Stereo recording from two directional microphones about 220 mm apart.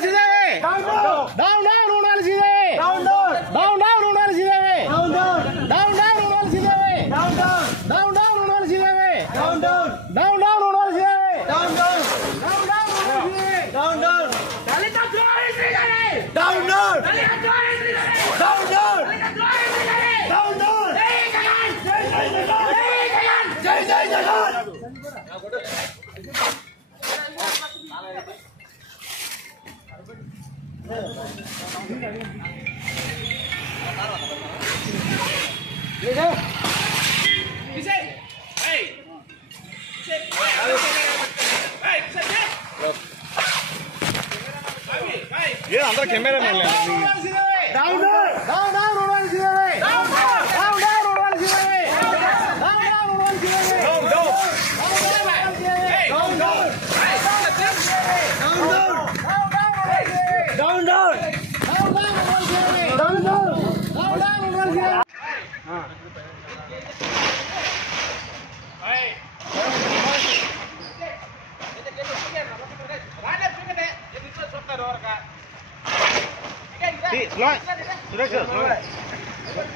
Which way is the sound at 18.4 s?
25° left (ahead or behind).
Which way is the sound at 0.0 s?
50° right (ahead or behind).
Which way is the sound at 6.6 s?
35° right (ahead or behind).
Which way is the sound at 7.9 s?
45° right (ahead or behind).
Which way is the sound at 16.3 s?
Centre (ahead or behind).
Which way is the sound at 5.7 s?
45° right (ahead or behind).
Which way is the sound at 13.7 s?
25° left (ahead or behind).